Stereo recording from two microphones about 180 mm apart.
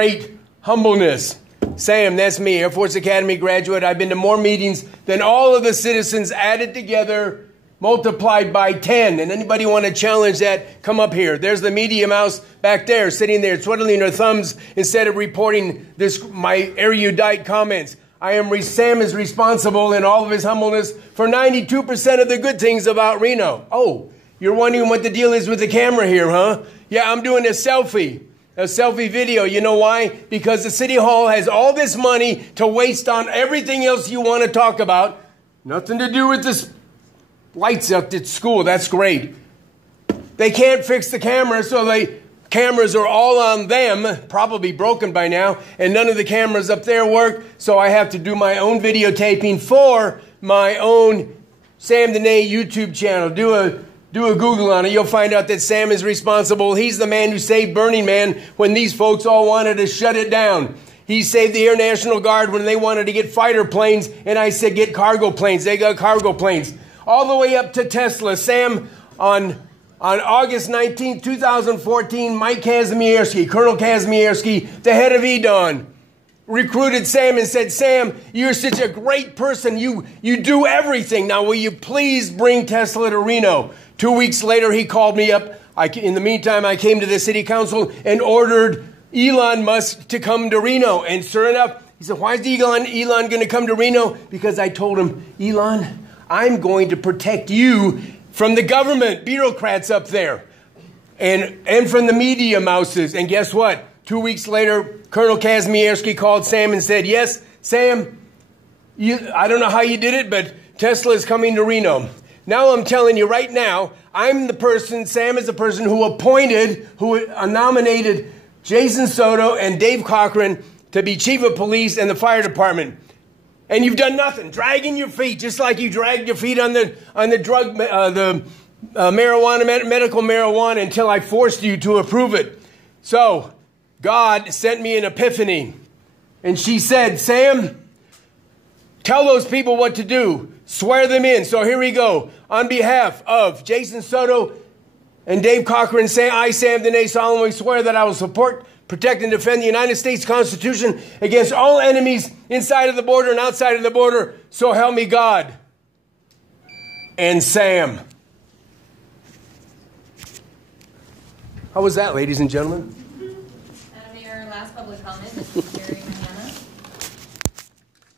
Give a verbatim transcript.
Great humbleness. Sam, that's me, Air Force Academy graduate. I've been to more meetings than all of the citizens added together, multiplied by ten. And anybody want to challenge that, come up here. There's the media mouse back there, sitting there, twiddling her thumbs instead of reporting this my erudite comments. I am, Sam is responsible in all of his humbleness for ninety-two percent of the good things about Reno. Oh, you're wondering what the deal is with the camera here, huh? Yeah, I'm doing a selfie. A selfie video. You know why? Because the City Hall has all this money to waste on everything else you want to talk about. Nothing to do with this lights out at school. That's great. They can't fix the camera, so the cameras are all on them, probably broken by now, and none of the cameras up there work, so I have to do my own videotaping for my own Sam Dene YouTube channel. Do a Do a Google on it. You'll find out that Sam is responsible. He's the man who saved Burning Man when these folks all wanted to shut it down. He saved the Air National Guard when they wanted to get fighter planes, and I said get cargo planes. They got cargo planes. All the way up to Tesla. Sam, on, on August nineteenth, two thousand fourteen, Mike Kazimierski, Colonel Kazimierski, the head of E D O N, recruited Sam and said, Sam, you're such a great person. You, you do everything. Now, will you please bring Tesla to Reno? Two weeks later, he called me up. I, in the meantime, I came to the city council and ordered Elon Musk to come to Reno. And sure enough, he said, why is Elon, Elon going to come to Reno? Because I told him, Elon, I'm going to protect you from the government bureaucrats up there and, and from the media mouses. And guess what? Two weeks later, Colonel Kazimierski called Sam and said, yes, Sam, you, I don't know how you did it, but Tesla is coming to Reno. Now I'm telling you right now, I'm the person, Sam is the person who appointed, who nominated Jason Soto and Dave Cochran to be chief of police and the fire department. And you've done nothing, dragging your feet, just like you dragged your feet on the on the drug, uh, the uh, marijuana, med medical marijuana, until I forced you to approve it. So God sent me an epiphany, and she said, Sam, tell those people what to do. Swear them in. So here we go. On behalf of Jason Soto and Dave Cochran, I, Sam Dene, solemnly swear that I will support, protect, and defend the United States Constitution against all enemies inside of the border and outside of the border. So help me God. And Sam. How was that, ladies and gentlemen? And your last public comment, Mister Jerry McKenna.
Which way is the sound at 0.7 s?
5° left (ahead or behind).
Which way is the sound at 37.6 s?
Centre (ahead or behind).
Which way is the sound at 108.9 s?
5° right (ahead or behind).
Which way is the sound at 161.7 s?
20° right (ahead or behind).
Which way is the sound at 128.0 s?
Centre (ahead or behind).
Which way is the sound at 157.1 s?
Centre (ahead or behind).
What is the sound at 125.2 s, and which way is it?
A man's voice, 5° left (ahead or behind).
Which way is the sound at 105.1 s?
Centre (ahead or behind).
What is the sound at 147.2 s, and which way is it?
Speech, centre (ahead or behind).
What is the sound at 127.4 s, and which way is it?
A man's voice, 15° right (ahead or behind).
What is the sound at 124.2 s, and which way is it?
Speech, 20° right (ahead or behind).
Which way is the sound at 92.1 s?
Centre (ahead or behind).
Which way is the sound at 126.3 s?
Centre (ahead or behind).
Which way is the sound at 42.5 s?
Centre (ahead or behind).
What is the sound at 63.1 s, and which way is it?
A man's voice, centre (ahead or behind).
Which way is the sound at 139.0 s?
5° right (ahead or behind).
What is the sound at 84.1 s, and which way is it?
A man's voice, centre (ahead or behind).